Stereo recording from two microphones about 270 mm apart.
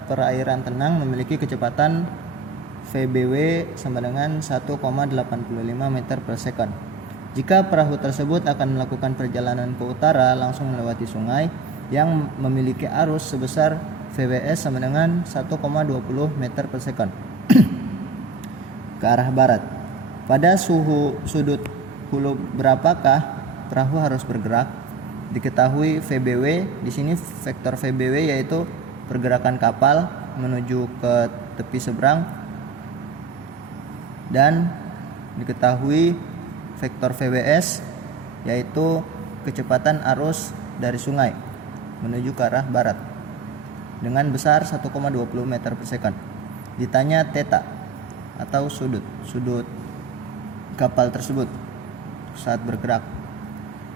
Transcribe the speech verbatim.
perairan tenang memiliki kecepatan V B W sama dengan satu koma delapan lima meter per second. Jika perahu tersebut akan melakukan perjalanan ke utara langsung melewati sungai yang memiliki arus sebesar V W S sama dengan satu koma dua puluh meter per second ke arah barat. Pada suhu sudut hulu berapakah perahu harus bergerak? Diketahui V B W, di sini vektor V B W yaitu pergerakan kapal menuju ke tepi seberang, dan diketahui vektor V W S yaitu kecepatan arus dari sungai menuju ke arah barat dengan besar satu koma dua puluh meter per second. Ditanya theta atau sudut sudut kapal tersebut saat bergerak.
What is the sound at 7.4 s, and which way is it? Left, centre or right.
Speech, right.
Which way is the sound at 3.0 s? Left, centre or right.
Right.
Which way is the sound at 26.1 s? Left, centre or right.
Right.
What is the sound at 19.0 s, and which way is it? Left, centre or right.
Speech, right.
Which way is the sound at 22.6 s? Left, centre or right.
Right.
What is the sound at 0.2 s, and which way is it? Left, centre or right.
Speech, right.